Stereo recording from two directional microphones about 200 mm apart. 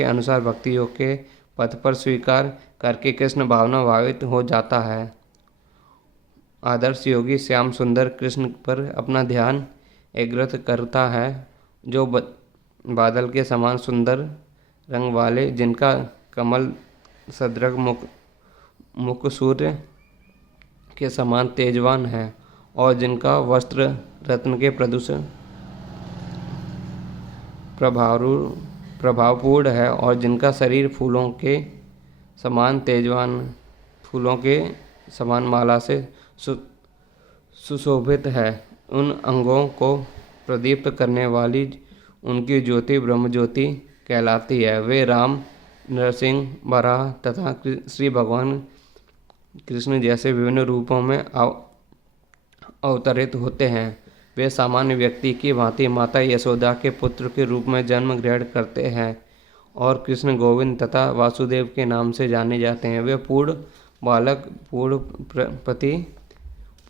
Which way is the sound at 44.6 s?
25° right (ahead or behind).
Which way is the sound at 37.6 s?
20° right (ahead or behind).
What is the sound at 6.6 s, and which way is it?
Speech, 25° right (ahead or behind).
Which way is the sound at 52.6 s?
30° right (ahead or behind).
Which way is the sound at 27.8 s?
25° right (ahead or behind).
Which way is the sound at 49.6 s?
20° right (ahead or behind).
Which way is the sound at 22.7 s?
30° right (ahead or behind).